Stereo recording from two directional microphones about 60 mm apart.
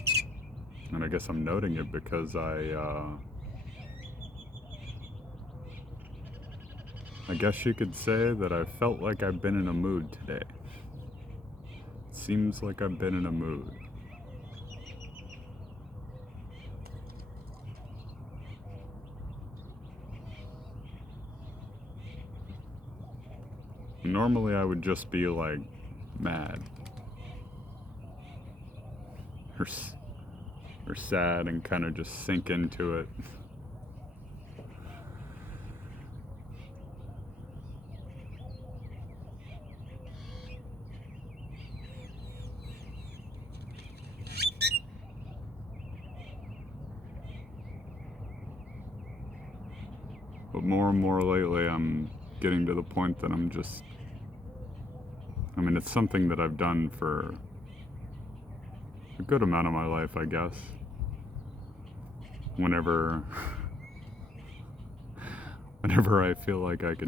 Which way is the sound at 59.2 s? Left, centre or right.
Right.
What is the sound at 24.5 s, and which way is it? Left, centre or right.
Speech, right.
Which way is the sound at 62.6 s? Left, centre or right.
Right.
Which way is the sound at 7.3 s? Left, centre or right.
Right.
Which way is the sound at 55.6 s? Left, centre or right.
Right.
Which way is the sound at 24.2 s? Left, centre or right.
Centre.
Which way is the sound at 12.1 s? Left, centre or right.
Right.